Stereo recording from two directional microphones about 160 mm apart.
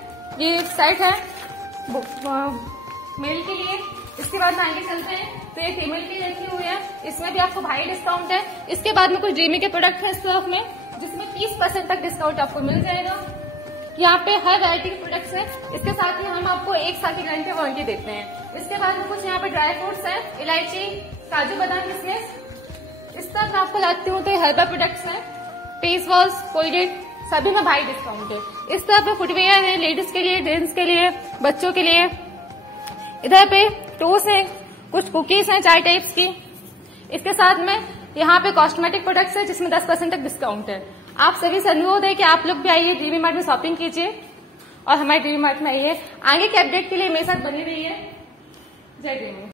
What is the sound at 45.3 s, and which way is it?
A woman's voice, 20° left (ahead or behind).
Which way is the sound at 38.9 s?
15° left (ahead or behind).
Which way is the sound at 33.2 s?
5° left (ahead or behind).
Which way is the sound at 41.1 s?
15° left (ahead or behind).